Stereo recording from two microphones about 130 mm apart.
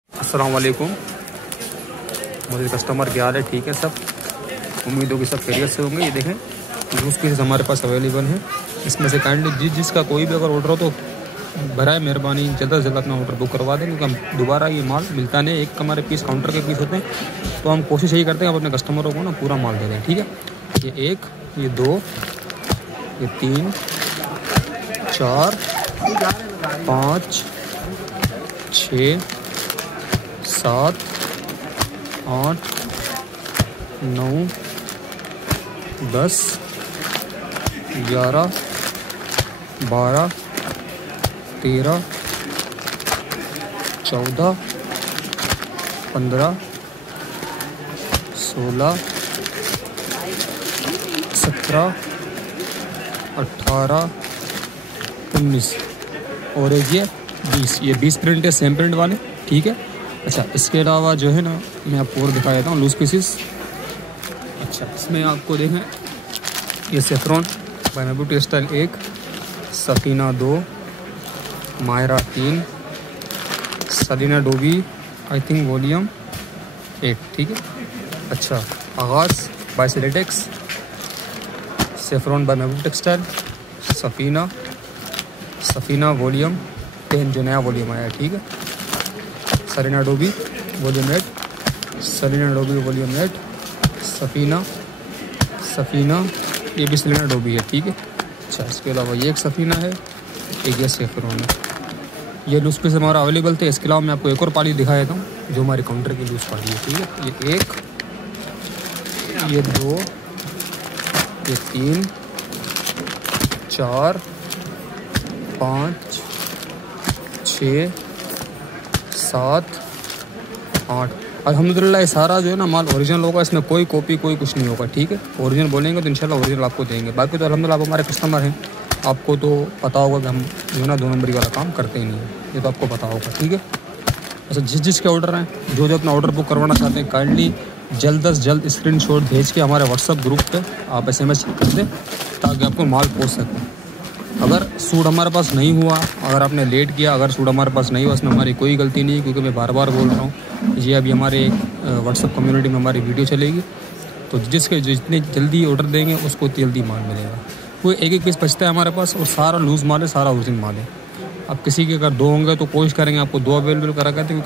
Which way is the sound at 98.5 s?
25° right (ahead or behind).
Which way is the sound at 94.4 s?
30° right (ahead or behind).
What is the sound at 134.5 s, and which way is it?
Speech, 30° right (ahead or behind).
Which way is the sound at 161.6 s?
40° right (ahead or behind).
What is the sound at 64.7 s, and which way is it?
Speech, 50° right (ahead or behind).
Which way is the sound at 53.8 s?
40° right (ahead or behind).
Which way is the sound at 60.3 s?
45° right (ahead or behind).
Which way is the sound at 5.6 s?
15° right (ahead or behind).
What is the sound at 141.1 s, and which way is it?
Speech, 35° right (ahead or behind).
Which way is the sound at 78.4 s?
20° right (ahead or behind).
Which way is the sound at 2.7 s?
15° right (ahead or behind).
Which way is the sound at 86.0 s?
25° right (ahead or behind).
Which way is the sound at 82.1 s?
25° right (ahead or behind).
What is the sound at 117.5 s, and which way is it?
Speech, 20° right (ahead or behind).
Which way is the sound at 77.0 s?
35° right (ahead or behind).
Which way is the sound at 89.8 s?
40° right (ahead or behind).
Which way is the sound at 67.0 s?
15° right (ahead or behind).